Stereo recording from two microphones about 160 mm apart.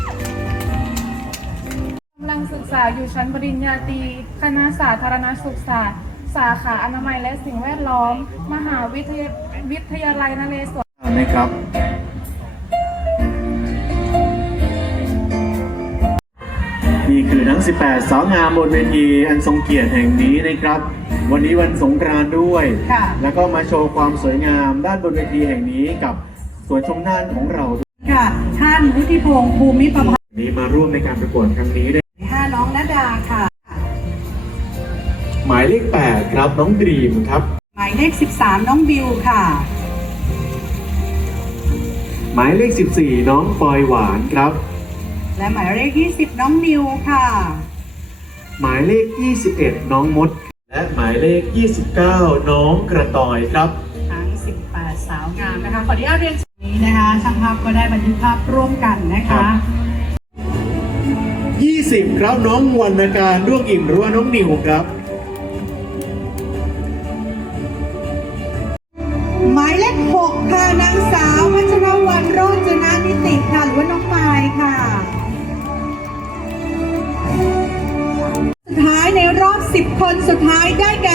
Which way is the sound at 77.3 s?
Centre (ahead or behind).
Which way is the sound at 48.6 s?
5° left (ahead or behind).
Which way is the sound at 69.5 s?
Centre (ahead or behind).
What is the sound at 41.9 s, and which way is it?
Speech, centre (ahead or behind).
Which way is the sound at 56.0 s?
Centre (ahead or behind).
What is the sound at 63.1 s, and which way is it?
Speech, 30° right (ahead or behind).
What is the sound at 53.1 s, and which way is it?
Speech, centre (ahead or behind).